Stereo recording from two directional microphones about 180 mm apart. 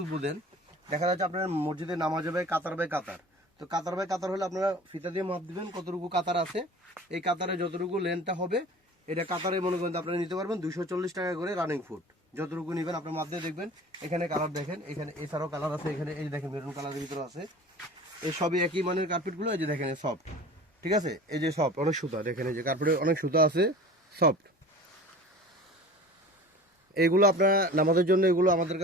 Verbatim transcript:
বুঝেন দেখা যাচ্ছে আপনার মসজিদে নামাজ হবে কাতার বাই কাতার, তো কাতার বাই কাতার হলে আপনারা ফিতা দিয়ে মাপ দিবেন কতটুকু কাতার আছে, এই কাতারে যতটুকু লেন্থটা হবে এটা কাতারে মনে করেন আপনারা নিতে পারবেন দুইশো চল্লিশ টাকা করে রানিং ফুট, যতটুকু নেবেন আপনার মাপ দিয়ে দেখবেন। এখানে কালার দেখেন, এখানে এছাড়াও কালার আছে, এখানে এই দেখেন মেরুন কালারের ভিতরে আছে, এই সবই একই মানের কার্পেটগুলো, এই যে দেখেন সফট, ঠিক আছে, এই যে সফট অনেক সুতা দেখেন, এই যে কার্পেটে অনেক সুতা আছে সফট, এইগুলো আপনারা নামাজের জন্য এগুলো আমাদের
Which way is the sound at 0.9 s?
40° right (ahead or behind).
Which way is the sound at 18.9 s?
45° right (ahead or behind).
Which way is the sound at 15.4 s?
15° right (ahead or behind).